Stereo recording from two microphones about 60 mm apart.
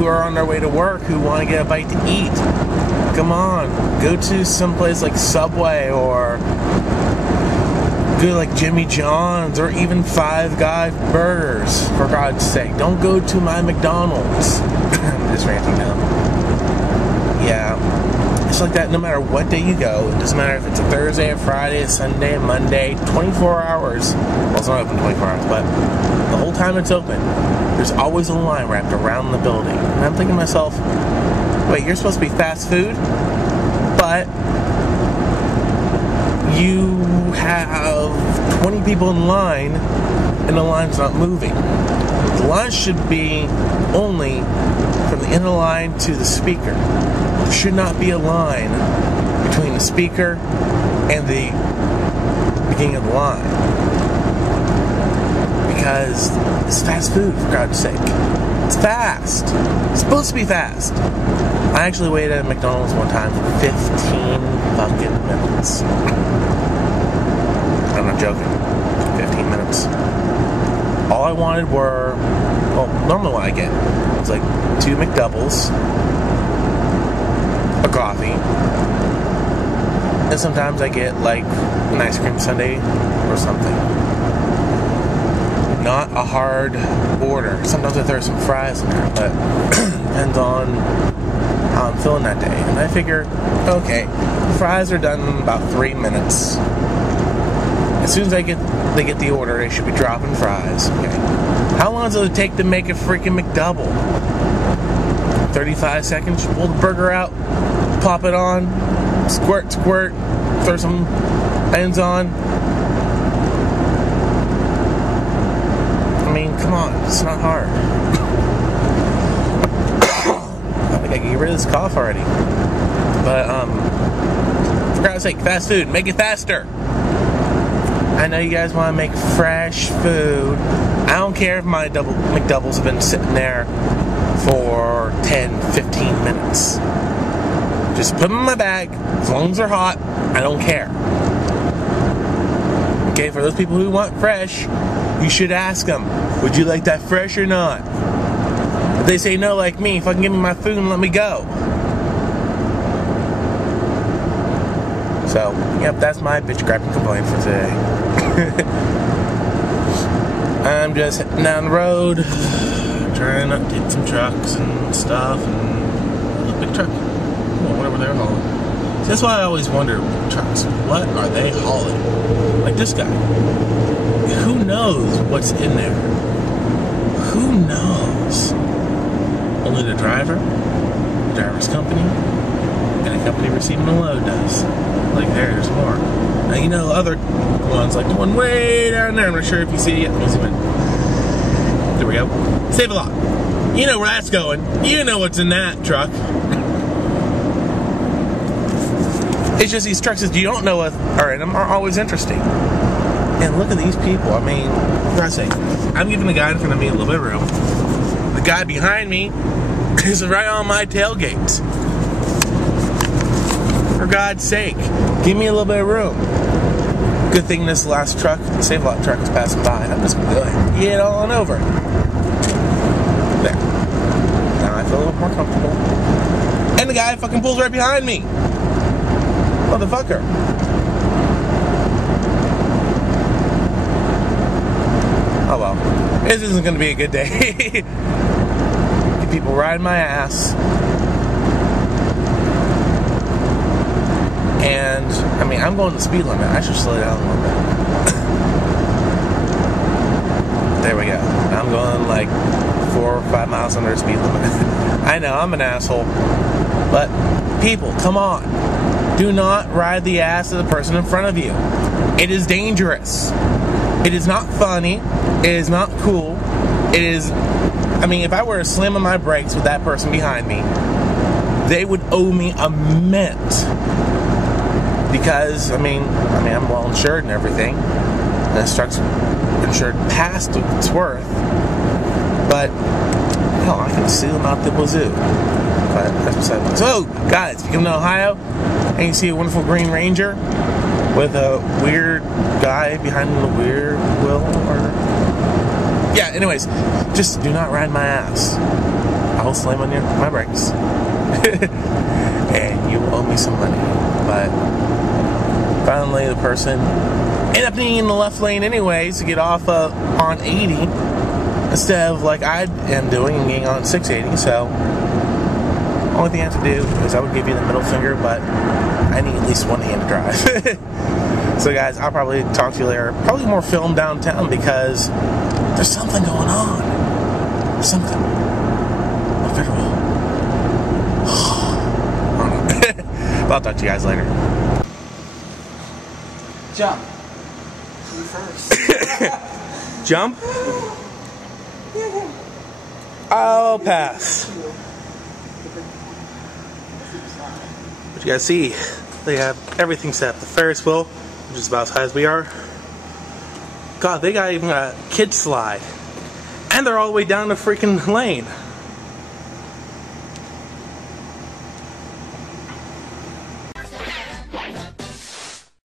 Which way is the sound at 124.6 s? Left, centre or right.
Centre.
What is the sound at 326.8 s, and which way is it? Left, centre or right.
Vehicle, centre.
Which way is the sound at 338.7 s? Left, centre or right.
Right.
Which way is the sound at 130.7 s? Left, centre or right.
Centre.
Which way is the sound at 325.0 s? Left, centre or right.
Centre.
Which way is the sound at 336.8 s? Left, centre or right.
Right.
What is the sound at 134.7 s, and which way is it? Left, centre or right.
Speech, centre.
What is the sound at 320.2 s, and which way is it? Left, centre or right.
Vehicle, centre.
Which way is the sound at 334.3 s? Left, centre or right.
Centre.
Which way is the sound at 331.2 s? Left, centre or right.
Centre.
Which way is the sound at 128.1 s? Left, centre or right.
Centre.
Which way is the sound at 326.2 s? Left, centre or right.
Right.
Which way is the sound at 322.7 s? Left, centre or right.
Centre.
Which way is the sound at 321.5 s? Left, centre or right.
Centre.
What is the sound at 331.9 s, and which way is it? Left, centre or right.
Vehicle, centre.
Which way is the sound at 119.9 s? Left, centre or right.
Centre.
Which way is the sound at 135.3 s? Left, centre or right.
Centre.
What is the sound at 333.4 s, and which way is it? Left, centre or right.
Speech, centre.